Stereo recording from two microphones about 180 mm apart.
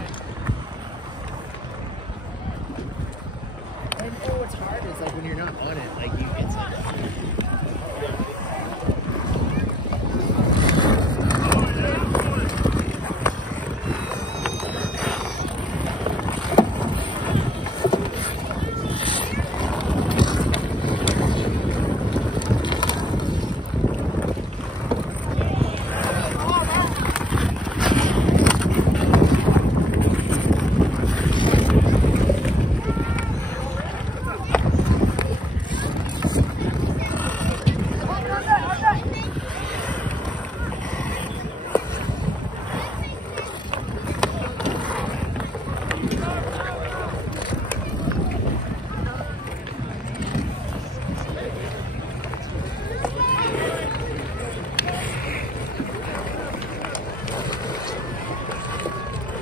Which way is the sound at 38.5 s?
10° right (ahead or behind).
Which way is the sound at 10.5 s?
25° left (ahead or behind).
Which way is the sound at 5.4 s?
65° left (ahead or behind).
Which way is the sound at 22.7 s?
25° left (ahead or behind).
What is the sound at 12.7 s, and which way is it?
Run, 10° left (ahead or behind).